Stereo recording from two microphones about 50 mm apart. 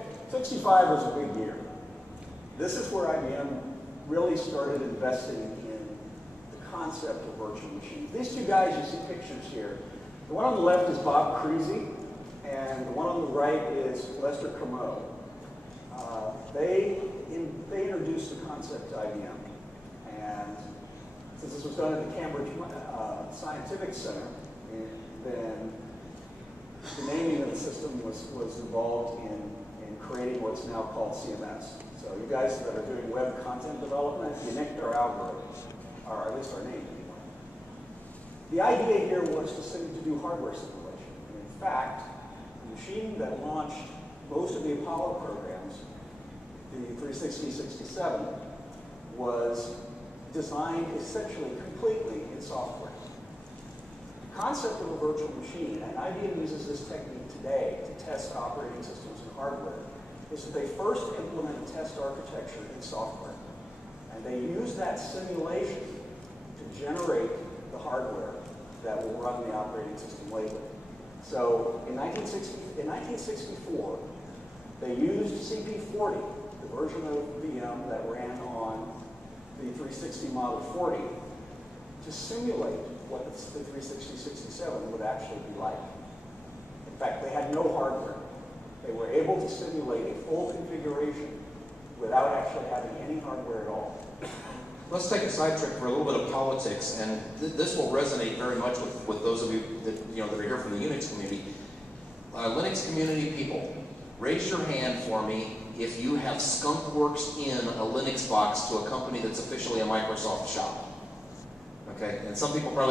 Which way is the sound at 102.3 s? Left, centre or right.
Centre.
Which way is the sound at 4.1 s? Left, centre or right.
Left.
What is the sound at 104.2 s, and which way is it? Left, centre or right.
A man's voice, centre.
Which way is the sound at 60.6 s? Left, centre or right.
Centre.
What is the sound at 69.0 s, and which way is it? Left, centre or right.
A man's voice, centre.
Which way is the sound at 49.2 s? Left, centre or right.
Centre.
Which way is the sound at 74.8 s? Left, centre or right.
Left.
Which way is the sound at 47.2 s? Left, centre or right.
Left.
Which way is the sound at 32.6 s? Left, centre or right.
Centre.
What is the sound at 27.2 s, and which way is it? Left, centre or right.
A man's voice, centre.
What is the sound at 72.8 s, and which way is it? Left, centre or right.
A man's voice, left.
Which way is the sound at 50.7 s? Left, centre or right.
Centre.